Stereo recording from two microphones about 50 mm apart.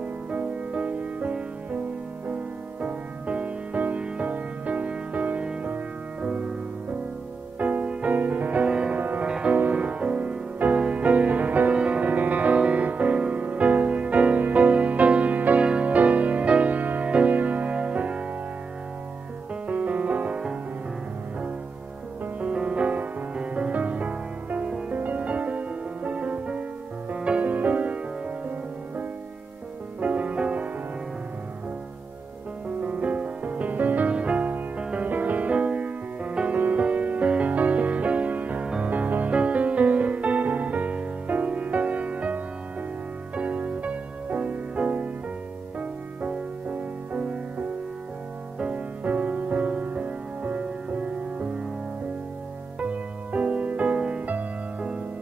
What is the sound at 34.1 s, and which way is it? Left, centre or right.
Music, right.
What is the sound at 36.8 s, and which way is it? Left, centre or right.
Music, right.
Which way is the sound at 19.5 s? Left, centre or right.
Right.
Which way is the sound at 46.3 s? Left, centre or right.
Right.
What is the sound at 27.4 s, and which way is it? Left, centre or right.
Music, right.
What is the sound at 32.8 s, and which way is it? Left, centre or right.
Music, right.